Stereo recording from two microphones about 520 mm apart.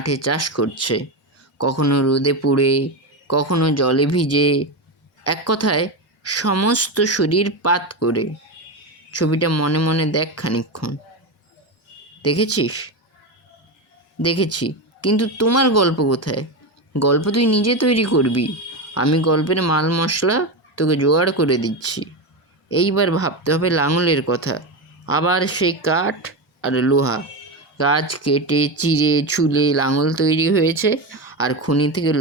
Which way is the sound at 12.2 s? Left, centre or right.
Left.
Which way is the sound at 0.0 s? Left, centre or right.
Left.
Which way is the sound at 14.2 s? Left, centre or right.
Left.